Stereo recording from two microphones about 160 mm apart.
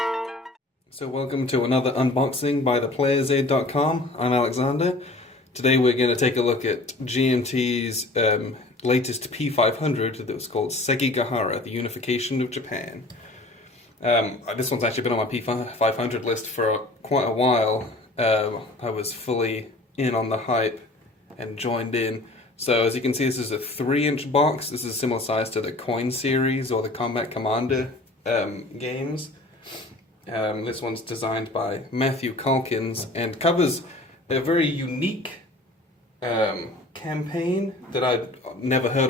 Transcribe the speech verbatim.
So welcome to another unboxing by the players aid dot com. I'm Alexander. Today we're going to take a look at G M T's um, latest P five hundred that was called Sekigahara, the Unification of Japan. Um, this one's actually been on my P five hundred list for quite a while. Uh, I was fully in on the hype and joined in. So as you can see, this is a three inch box. This is similar size to the Coin series or the Combat Commander um, games. Um, this one's designed by Matthew Calkins and covers a very unique um, campaign that I'd never heard of.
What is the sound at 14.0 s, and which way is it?
Speech, 45° left (ahead or behind).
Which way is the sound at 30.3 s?
35° left (ahead or behind).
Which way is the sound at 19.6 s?
40° left (ahead or behind).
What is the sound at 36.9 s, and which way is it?
Speech, 30° left (ahead or behind).